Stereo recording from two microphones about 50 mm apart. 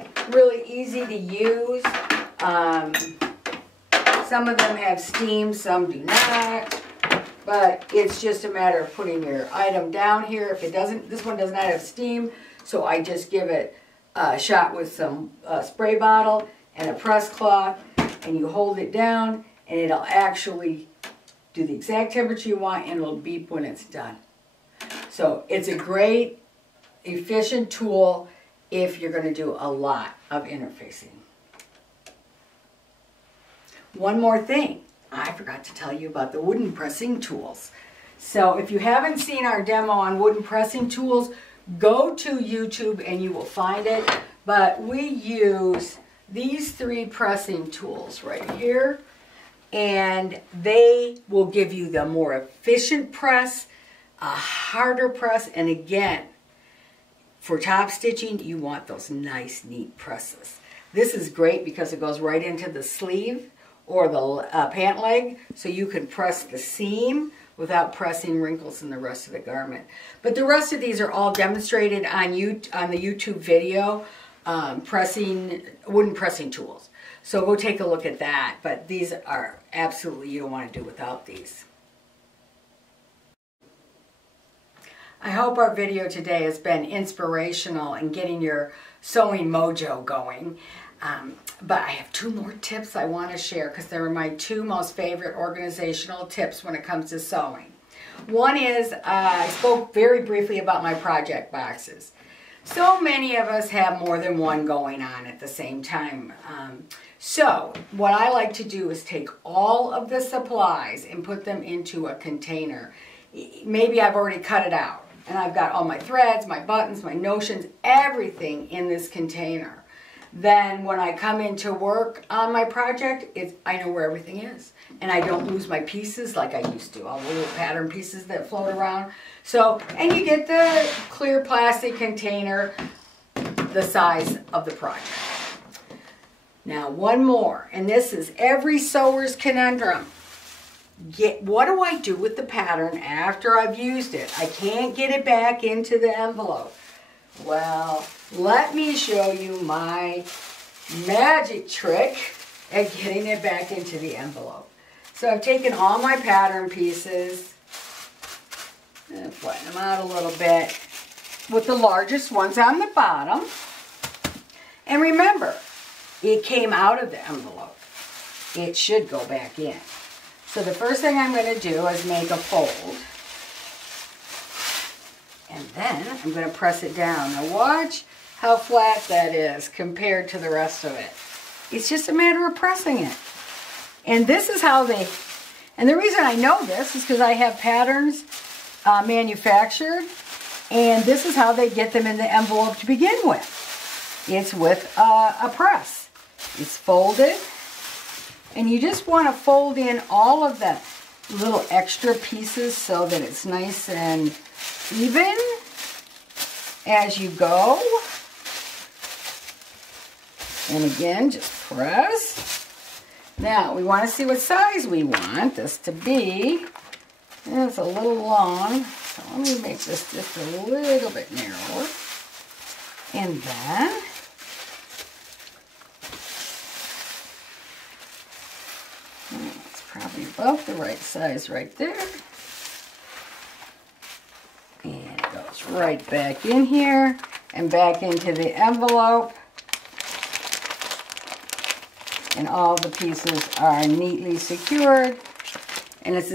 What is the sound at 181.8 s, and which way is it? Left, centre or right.
Speech, centre.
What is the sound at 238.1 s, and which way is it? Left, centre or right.
Speech, centre.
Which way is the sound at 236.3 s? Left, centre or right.
Centre.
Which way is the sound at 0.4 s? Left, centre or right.
Centre.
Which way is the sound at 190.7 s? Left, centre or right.
Centre.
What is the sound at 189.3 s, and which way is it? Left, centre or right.
Speech, left.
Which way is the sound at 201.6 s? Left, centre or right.
Centre.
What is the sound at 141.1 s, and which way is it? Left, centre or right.
Speech, centre.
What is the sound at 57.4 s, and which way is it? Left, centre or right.
A woman's voice, centre.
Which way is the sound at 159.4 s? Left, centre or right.
Centre.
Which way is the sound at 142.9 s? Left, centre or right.
Centre.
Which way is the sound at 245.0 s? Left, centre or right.
Centre.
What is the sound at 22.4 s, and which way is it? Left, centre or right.
Speech, centre.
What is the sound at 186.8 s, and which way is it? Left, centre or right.
Speech, centre.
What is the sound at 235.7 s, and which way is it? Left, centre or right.
Speech, centre.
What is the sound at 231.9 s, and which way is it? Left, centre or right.
Speech, centre.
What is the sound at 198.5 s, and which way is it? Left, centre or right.
Speech, centre.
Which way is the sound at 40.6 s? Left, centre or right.
Left.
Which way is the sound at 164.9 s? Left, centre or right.
Centre.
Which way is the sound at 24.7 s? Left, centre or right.
Centre.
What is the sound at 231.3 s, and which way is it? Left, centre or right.
Speech, left.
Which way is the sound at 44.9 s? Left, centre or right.
Centre.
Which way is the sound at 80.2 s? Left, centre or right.
Centre.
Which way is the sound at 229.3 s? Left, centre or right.
Centre.